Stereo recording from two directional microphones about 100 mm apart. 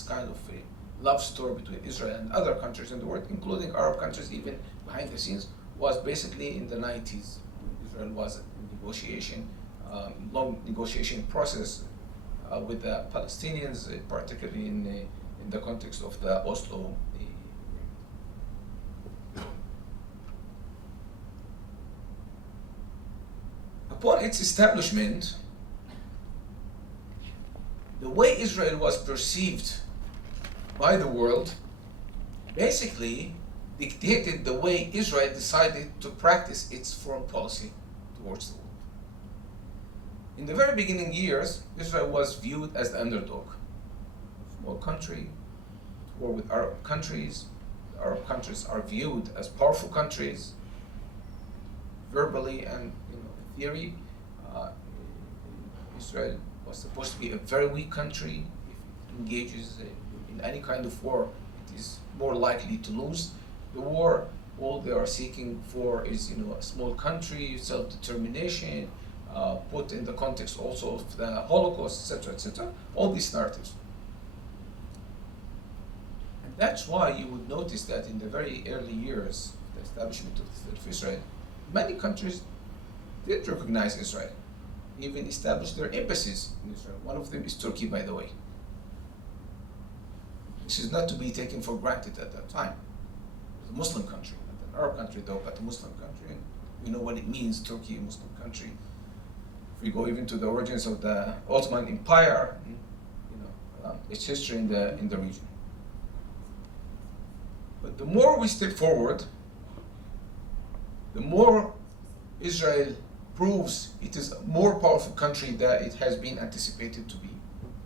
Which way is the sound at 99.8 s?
45° right (ahead or behind).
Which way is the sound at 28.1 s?
45° right (ahead or behind).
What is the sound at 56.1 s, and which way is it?
Speech, 55° right (ahead or behind).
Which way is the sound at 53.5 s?
45° right (ahead or behind).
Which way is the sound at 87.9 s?
60° right (ahead or behind).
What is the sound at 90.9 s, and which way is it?
Speech, 45° right (ahead or behind).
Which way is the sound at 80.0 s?
45° right (ahead or behind).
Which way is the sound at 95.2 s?
45° right (ahead or behind).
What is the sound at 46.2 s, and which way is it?
Speech, 70° right (ahead or behind).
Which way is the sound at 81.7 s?
45° right (ahead or behind).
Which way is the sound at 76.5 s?
45° right (ahead or behind).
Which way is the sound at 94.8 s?
50° right (ahead or behind).